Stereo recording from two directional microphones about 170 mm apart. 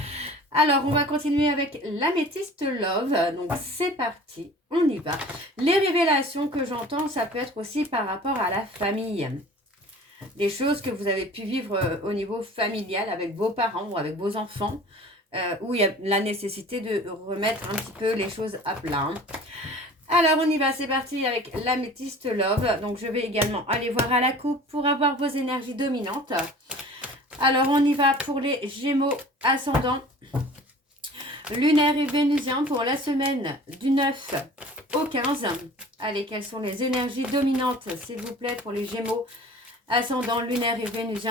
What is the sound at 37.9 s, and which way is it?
Speech, 5° right (ahead or behind).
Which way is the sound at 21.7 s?
35° right (ahead or behind).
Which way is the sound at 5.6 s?
35° right (ahead or behind).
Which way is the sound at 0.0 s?
35° right (ahead or behind).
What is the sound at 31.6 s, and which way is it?
Speech, 30° right (ahead or behind).